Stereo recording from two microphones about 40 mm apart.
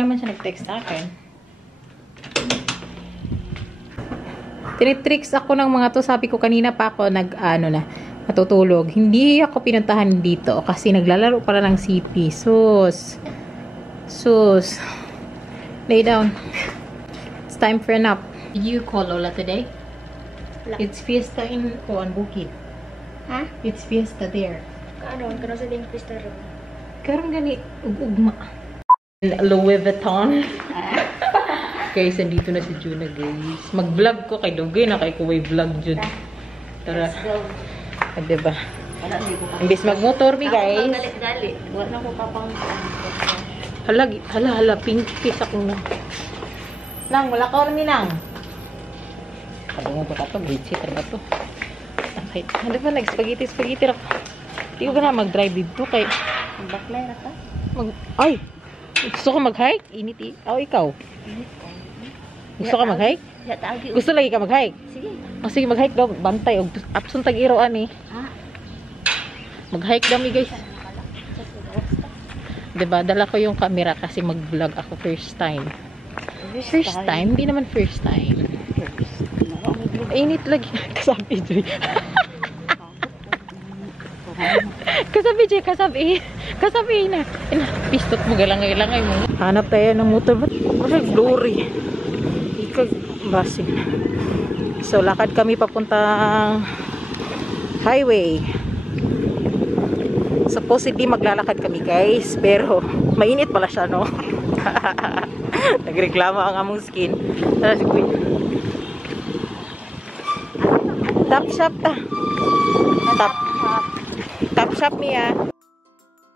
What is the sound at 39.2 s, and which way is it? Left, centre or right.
Speech, right.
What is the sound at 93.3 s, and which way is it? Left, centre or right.
Speech, centre.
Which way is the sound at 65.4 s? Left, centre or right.
Centre.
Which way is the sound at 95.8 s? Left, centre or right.
Centre.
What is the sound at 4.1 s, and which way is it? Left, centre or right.
Dog, centre.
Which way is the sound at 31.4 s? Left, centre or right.
Centre.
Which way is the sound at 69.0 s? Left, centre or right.
Right.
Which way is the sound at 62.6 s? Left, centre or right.
Centre.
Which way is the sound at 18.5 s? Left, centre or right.
Right.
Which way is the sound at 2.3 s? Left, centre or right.
Centre.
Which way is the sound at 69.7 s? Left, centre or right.
Centre.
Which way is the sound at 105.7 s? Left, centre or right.
Centre.